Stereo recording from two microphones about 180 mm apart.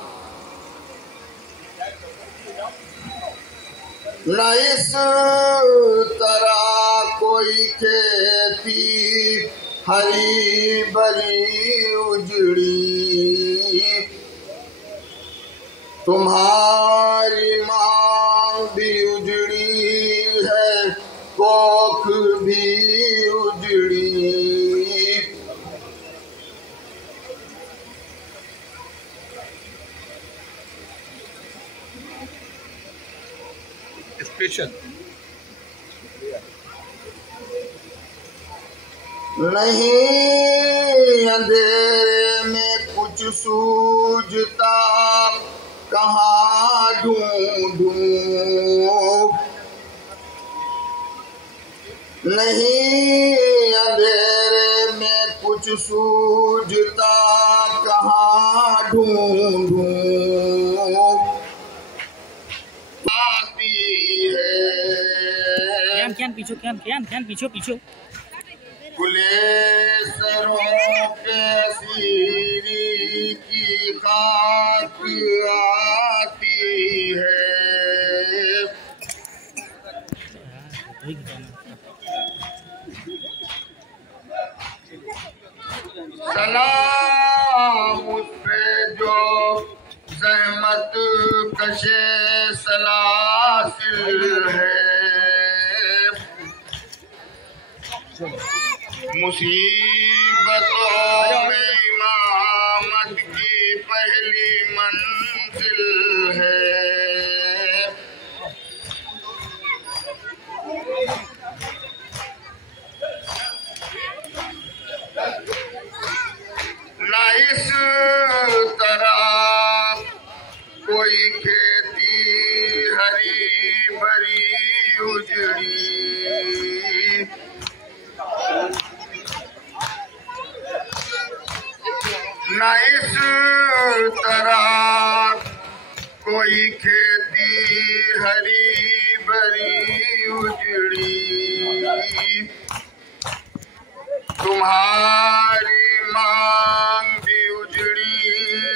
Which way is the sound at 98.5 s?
15° left (ahead or behind).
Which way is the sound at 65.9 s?
Centre (ahead or behind).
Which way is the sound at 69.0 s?
60° left (ahead or behind).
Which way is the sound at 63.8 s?
40° left (ahead or behind).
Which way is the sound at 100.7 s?
35° left (ahead or behind).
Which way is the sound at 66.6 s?
5° right (ahead or behind).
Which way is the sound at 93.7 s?
20° left (ahead or behind).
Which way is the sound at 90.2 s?
15° left (ahead or behind).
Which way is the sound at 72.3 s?
55° left (ahead or behind).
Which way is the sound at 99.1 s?
35° left (ahead or behind).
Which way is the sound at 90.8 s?
20° left (ahead or behind).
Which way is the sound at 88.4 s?
15° left (ahead or behind).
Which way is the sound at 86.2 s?
20° left (ahead or behind).